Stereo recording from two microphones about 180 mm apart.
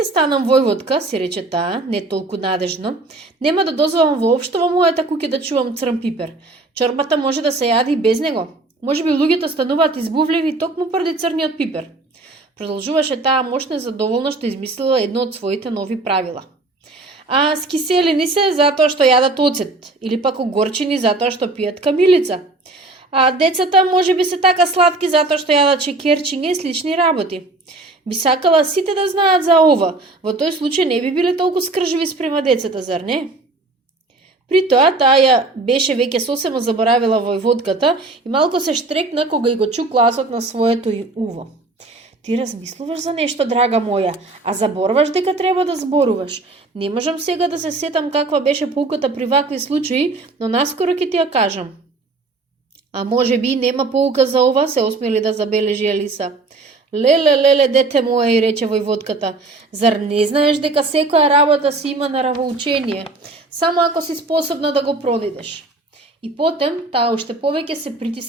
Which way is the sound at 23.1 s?
30° right (ahead or behind).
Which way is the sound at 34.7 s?
30° right (ahead or behind).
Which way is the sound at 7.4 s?
35° right (ahead or behind).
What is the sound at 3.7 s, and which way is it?
Speech, 30° right (ahead or behind).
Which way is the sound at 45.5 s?
35° right (ahead or behind).